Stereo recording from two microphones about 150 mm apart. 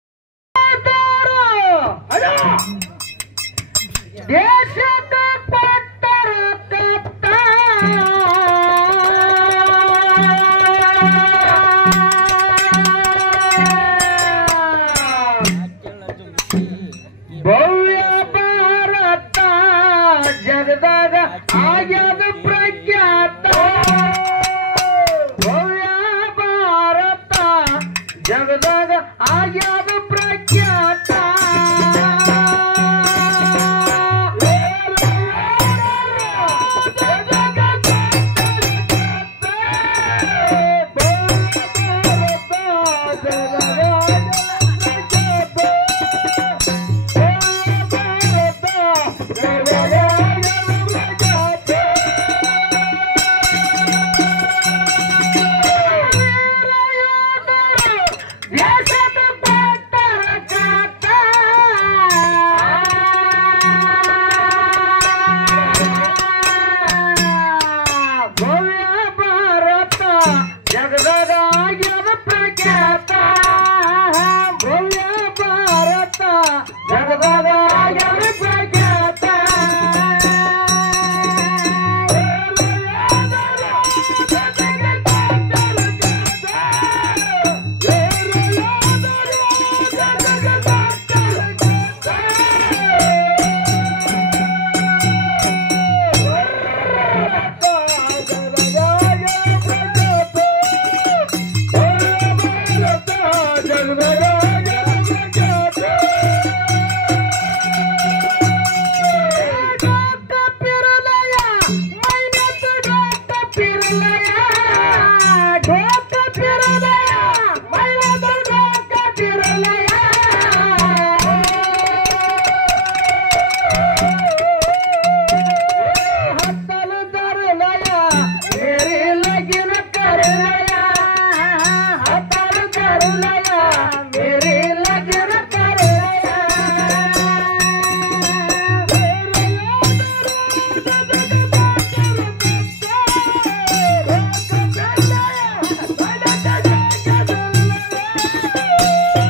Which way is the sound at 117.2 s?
40° left (ahead or behind).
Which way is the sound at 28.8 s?
35° left (ahead or behind).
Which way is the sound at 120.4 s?
30° left (ahead or behind).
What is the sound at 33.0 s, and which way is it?
Music, 15° right (ahead or behind).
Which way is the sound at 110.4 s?
35° left (ahead or behind).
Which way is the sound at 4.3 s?
75° left (ahead or behind).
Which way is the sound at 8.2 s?
25° left (ahead or behind).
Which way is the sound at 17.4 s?
40° left (ahead or behind).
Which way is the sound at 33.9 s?
45° left (ahead or behind).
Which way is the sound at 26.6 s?
40° left (ahead or behind).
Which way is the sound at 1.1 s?
35° left (ahead or behind).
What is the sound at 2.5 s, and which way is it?
Music, 15° right (ahead or behind).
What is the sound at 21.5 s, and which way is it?
Music, 35° left (ahead or behind).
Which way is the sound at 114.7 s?
60° left (ahead or behind).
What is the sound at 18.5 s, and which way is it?
Music, 40° left (ahead or behind).